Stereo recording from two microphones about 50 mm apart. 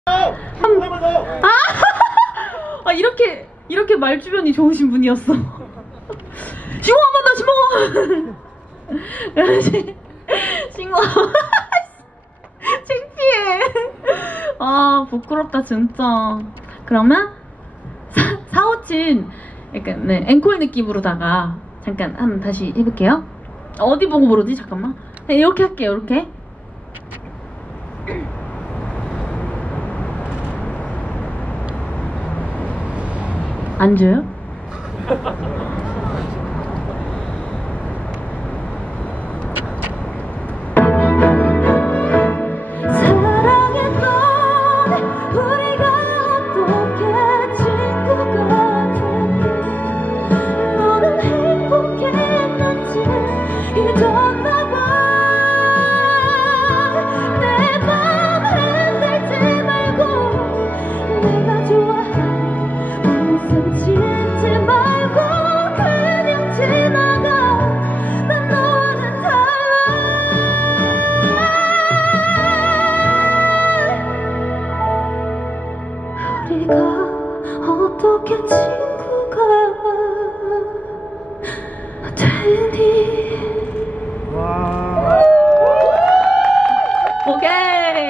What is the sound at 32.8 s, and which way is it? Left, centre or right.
Vehicle, right.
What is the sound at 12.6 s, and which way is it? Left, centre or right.
Wail, left.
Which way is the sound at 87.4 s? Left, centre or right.
Left.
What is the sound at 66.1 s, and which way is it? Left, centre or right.
Music, left.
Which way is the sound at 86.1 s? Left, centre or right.
Centre.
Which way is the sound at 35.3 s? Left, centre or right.
Left.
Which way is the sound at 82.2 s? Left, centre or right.
Left.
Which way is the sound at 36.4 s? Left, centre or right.
Left.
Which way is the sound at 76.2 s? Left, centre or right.
Left.